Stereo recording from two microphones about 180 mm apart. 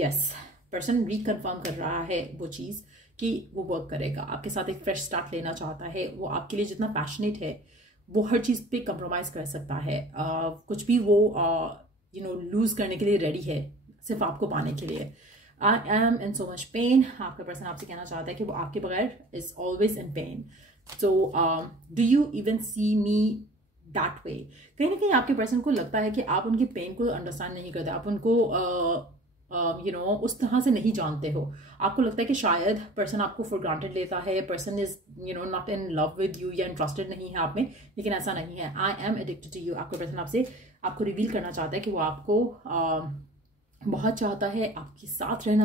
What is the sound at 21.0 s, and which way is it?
Speech, 45° right (ahead or behind).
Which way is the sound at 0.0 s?
45° right (ahead or behind).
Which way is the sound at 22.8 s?
45° right (ahead or behind).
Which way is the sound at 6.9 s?
40° right (ahead or behind).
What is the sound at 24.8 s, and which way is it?
A woman's voice, 45° right (ahead or behind).